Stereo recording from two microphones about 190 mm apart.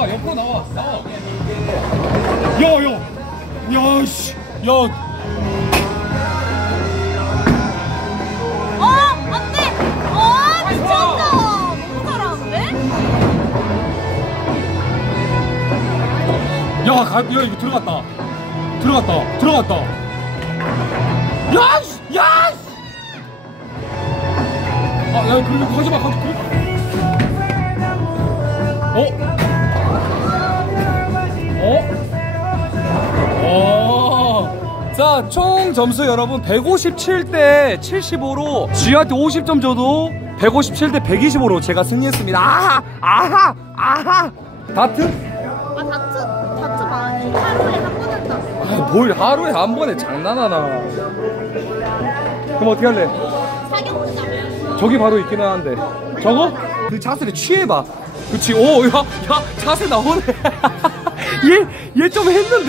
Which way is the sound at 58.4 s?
5° left (ahead or behind).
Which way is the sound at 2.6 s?
45° left (ahead or behind).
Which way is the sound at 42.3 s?
15° left (ahead or behind).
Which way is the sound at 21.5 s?
25° left (ahead or behind).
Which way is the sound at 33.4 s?
40° left (ahead or behind).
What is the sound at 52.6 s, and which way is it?
Speech, 10° left (ahead or behind).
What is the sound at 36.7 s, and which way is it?
Speech, 10° left (ahead or behind).